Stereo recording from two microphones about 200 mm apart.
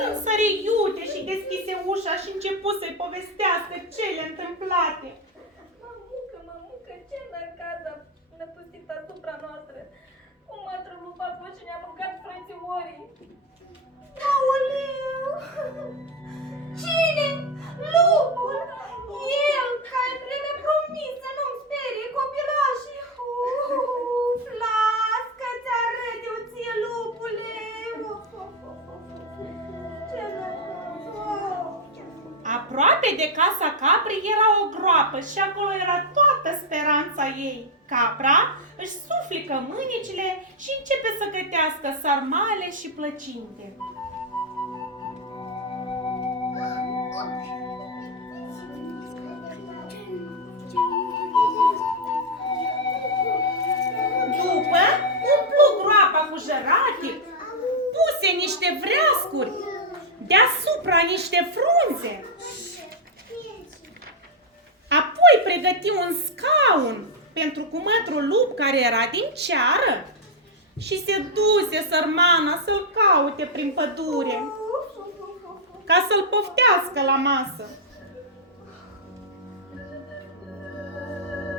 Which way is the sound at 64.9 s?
60° right (ahead or behind).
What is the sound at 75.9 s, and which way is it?
A woman's voice, 55° right (ahead or behind).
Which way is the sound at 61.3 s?
60° right (ahead or behind).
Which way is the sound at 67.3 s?
55° right (ahead or behind).